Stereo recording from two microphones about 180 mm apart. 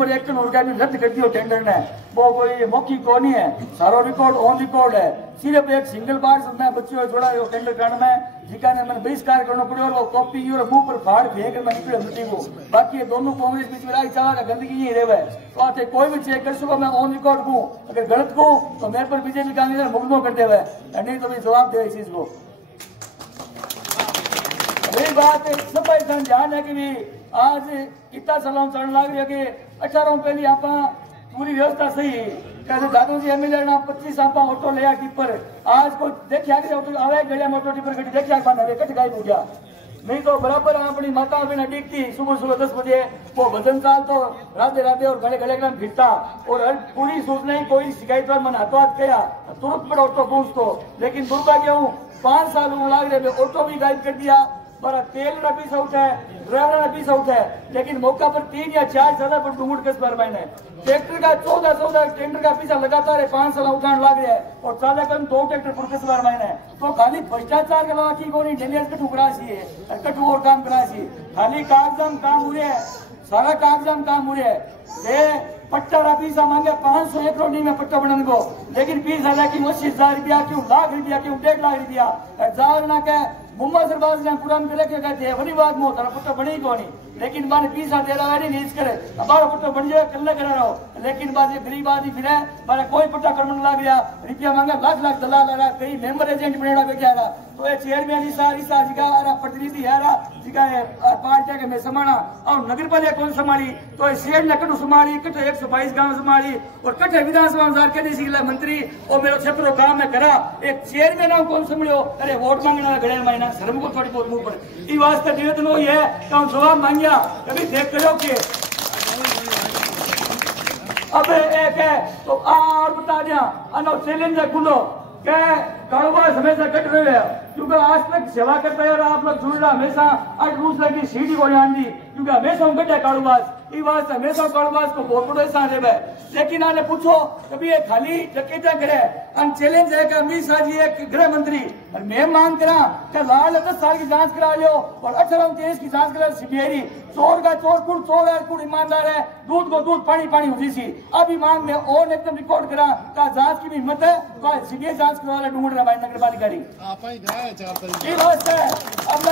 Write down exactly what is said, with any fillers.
Election organiser रद्द कर दियो टेंडर ने, वो कोई मौखिक को नहीं है, सारो रिकॉर्ड ऑन रिकॉर्ड है। सिर्फ एक सिंगल बार मैं बच्चों जोड़ा टेंडर करने में जिका ने मैंने बहिष्कार करना पड़ो, वो कॉपी और मुंह पर फाड़ फेंक मैं निकले मिट्टी को। बाकी ये दोनों कांग्रेस बीच में चाह का गंदगी ही रहे तो आते कोई भी चेक कर सको, मैं ऑन रिकॉर्ड हूँ, अगर गलत को तो मेरे पर बीजेपी कांग्रेस मुकदमा करते हुए नहीं तो जवाब दे इस चीज को। यही बात सब ध्यान है कि भी आज इतना सलाम चढ़ने लग रही है कि अठारह पहले आप पूरी व्यवस्था सही कैसे दादू जी एम एल ए पच्चीस आप ऑटो लिया टिप्पर, आज को देखिया आवे गलिया में ऑटो टिप्पर गड्डी देखिया कट गायब हो गया। नहीं तो बराबर अपनी माता बहन डिगती सुबह सुबह दस बजे वो भजन साल तो राधे राधे और गले गले ग्राम फिरता और पूरी सूचना ही कोई शिकायत मैंने हाथों हाथ किया तुरंत पर ऑटो पहुंचतो, लेकिन दुर्भाग्य हूँ पांच साल लाग रहे ऑटो भी गायब कर दिया, बड़ा तेल का पीस आउट है, ड्राइवर का पीस आउट है, लेकिन मौका पर तीन या चार साल पर डूंगुट कस पर मैंने ट्रैक्टर का चौदह चौदह टेंडर का पीछा लगातार है, पांच साल उठान लग रहा है और चाला कम दो ट्रैक्टर पर कस पर मैंने तो खाली भ्रष्टाचार के अलावा की कोई डेलियस कटू करा चाहिए कटू और काम करा चाहिए, खाली कागजाम काम हुए है, सारा कागजाम काम हुए है। पट्टा पीसा मांगे पांच सौ एक करोड़ में पट्टा बनने को, लेकिन फीस आया कि अस्सी हजार रुपया क्यों लाख रुपया क्यों डेढ़ लाख रुपया हजार ना कह मुम्बा सरबाज ने पुरान पे रखे कहते हैं बड़ी बात मोह पुट्टा बनी को नहीं, लेकिन मैंने पीसा दे रहा है नहीं करे हमारा पुट्टा बन जाए कल करा रहा हो, लेकिन बात ये गरीब आदमी फिर है मैंने कोई पुट्टा करने लग गया रुपया मांगा लाख लाख दलाल आ रहा कई मेंबर एजेंट बनेगा बेचा रहा तो ये चेयरमैन इसा इसा जिका प्रतिनिधि है रहा जिका पार्टी के में समाना और नगर पालिका कौन संभाली तो शेर ने कटू संभाली कटे एक सौ बाईस गाँव संभाली और कटे विधानसभा हजार के मंत्री और मेरा क्षेत्र काम में करा एक चेयरमैन कौन संभालो, अरे वोट मांगना घड़े महीना शर्म को थोड़ी बहुत मुंह पर वास्ते निवेदन हो है कि हम जवाब मांगिया कभी देख करो के अब एक है तो और बता दिया अनो चैलेंज है खुलो के कारोबार हमेशा कट रहे हैं क्योंकि आज तक सेवा करता है और आप लोग जुड़ रहा हमेशा आज दूसरे की सीढ़ी को ध्यान दी क्योंकि हमेशा हम कटे कारोबार ये बात हमेशा कारोबार को बहुत बड़ा हिस्सा है, लेकिन आने पूछो कभी ये खाली डकेटा करे अन चैलेंज है कि अमित शाह जी एक गृह मंत्री और मैं मांग करा कि लाल दस साल की जांच करा लो और अठारह तेईस की जांच करा सीबीआई चोर का चोर कुड़ चोर है कुड़ ईमानदार है दूध को दूध पानी पानी हो सी अभी मांग में और एकदम रिकॉर्ड करा का जांच की भी हिम्मत है तो सीबीआई जांच करवा ढूंढ रहा नगर पालिका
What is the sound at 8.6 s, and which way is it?
A man's voice, 40° left (ahead or behind).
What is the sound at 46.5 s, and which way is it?
A man's voice, 35° left (ahead or behind).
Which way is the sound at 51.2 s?
65° left (ahead or behind).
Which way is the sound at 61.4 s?
35° left (ahead or behind).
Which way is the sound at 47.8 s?
50° left (ahead or behind).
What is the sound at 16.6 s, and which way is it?
A man's voice, 35° left (ahead or behind).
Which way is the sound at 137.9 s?
60° left (ahead or behind).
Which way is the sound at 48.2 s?
35° left (ahead or behind).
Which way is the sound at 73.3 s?
35° left (ahead or behind).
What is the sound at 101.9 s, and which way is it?
A man's voice, 65° left (ahead or behind).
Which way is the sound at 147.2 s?
40° left (ahead or behind).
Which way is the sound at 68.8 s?
40° left (ahead or behind).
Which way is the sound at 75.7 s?
35° left (ahead or behind).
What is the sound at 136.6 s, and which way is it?
A man's voice, 30° left (ahead or behind).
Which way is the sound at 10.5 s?
40° left (ahead or behind).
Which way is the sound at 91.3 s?
30° left (ahead or behind).